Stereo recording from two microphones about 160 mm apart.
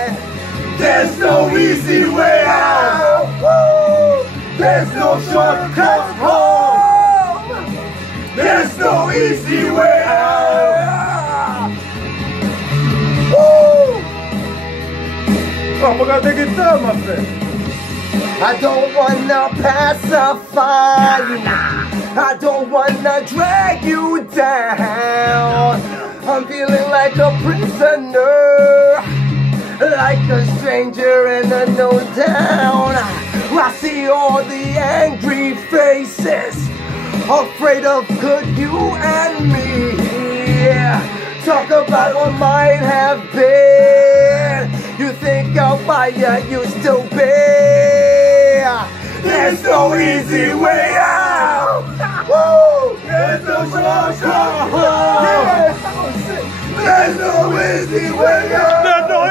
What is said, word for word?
There's no easy way out. Woo! There's no shortcuts home. There's no easy way out. Woo! Oh, forgot the guitar, my friend. I don't wanna pacify you. I don't wanna drag you down. I'm feeling like a prisoner, like a stranger in a no town. I see all the angry faces, afraid of good you and me. Talk about what might have been. You think I'll fight, yeah, you still be. There's no easy way out. Woo! There's no shortcut. There's no easy way out.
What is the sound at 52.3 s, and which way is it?
Music, 10° right (ahead or behind).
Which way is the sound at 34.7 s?
Centre (ahead or behind).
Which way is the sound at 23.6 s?
10° right (ahead or behind).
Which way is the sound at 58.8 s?
Centre (ahead or behind).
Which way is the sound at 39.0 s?
15° right (ahead or behind).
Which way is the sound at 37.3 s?
10° right (ahead or behind).